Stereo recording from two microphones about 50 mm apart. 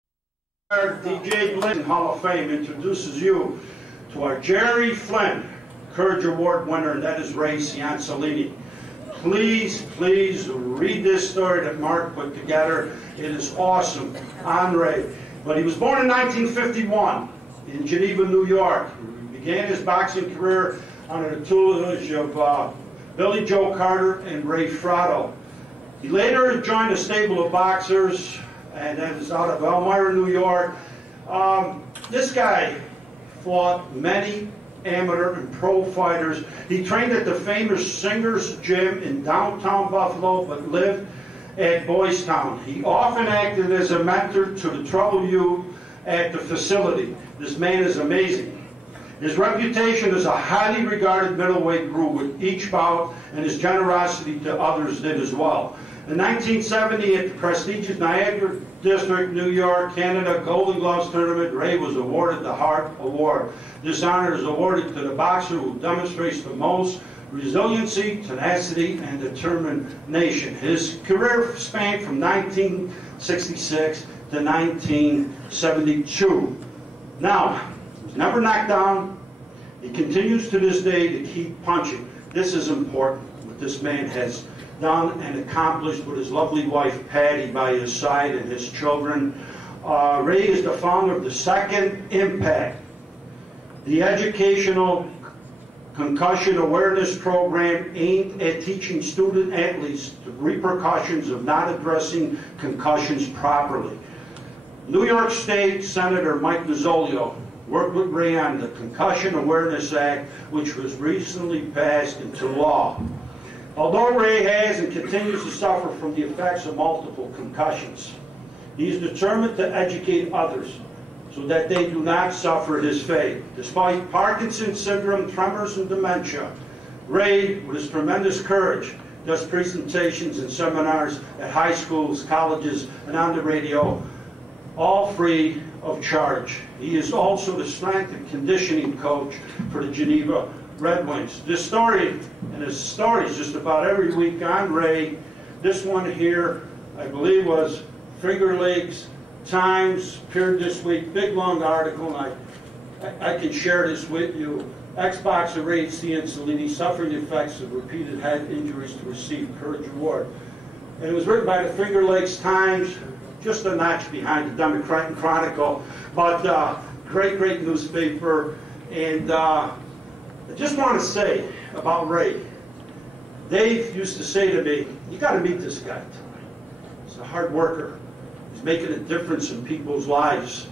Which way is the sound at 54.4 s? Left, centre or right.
Centre.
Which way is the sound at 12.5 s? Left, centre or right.
Centre.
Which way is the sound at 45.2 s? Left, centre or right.
Centre.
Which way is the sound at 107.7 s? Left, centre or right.
Right.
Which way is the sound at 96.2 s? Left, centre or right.
Centre.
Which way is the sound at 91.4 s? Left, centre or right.
Centre.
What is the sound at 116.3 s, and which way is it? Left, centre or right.
A man's voice, right.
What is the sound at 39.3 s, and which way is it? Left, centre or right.
A man's voice, centre.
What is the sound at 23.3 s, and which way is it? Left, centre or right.
A man's voice, centre.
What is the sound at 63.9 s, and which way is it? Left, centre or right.
A man's voice, centre.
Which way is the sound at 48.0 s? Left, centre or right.
Centre.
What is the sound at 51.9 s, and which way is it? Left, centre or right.
A man's voice, centre.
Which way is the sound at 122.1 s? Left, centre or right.
Centre.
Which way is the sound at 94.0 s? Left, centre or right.
Centre.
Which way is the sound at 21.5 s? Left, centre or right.
Centre.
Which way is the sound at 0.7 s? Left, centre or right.
Centre.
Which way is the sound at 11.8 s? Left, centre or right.
Centre.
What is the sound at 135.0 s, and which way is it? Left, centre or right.
Speech, centre.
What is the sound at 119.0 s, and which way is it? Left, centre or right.
A man's voice, centre.